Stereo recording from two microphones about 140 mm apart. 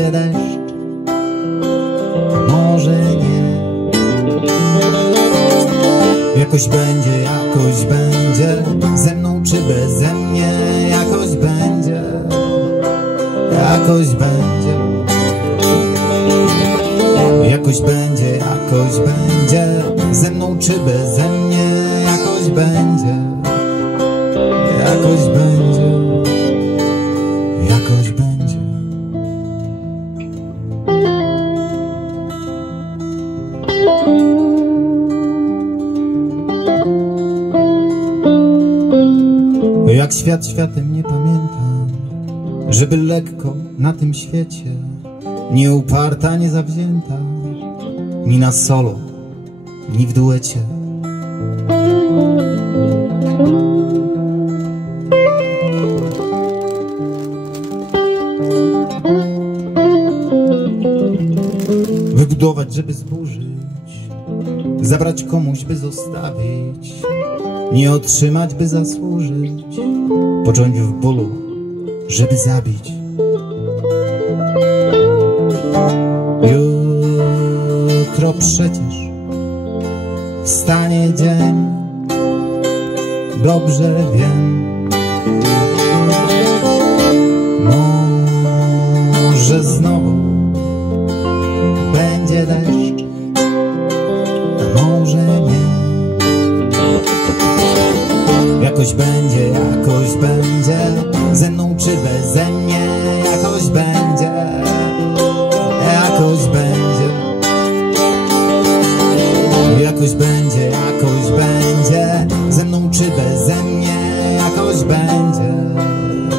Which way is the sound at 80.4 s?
45° right (ahead or behind).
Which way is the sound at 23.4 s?
45° right (ahead or behind).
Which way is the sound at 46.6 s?
50° right (ahead or behind).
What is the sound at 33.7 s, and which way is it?
Music, 45° right (ahead or behind).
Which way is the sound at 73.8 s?
45° right (ahead or behind).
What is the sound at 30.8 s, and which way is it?
Music, 50° right (ahead or behind).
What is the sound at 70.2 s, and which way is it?
Speech, 55° right (ahead or behind).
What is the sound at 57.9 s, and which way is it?
Music, 45° right (ahead or behind).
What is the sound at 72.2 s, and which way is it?
Music, 50° right (ahead or behind).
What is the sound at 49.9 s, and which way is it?
Speech, 50° right (ahead or behind).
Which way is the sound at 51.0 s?
45° right (ahead or behind).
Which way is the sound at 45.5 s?
45° right (ahead or behind).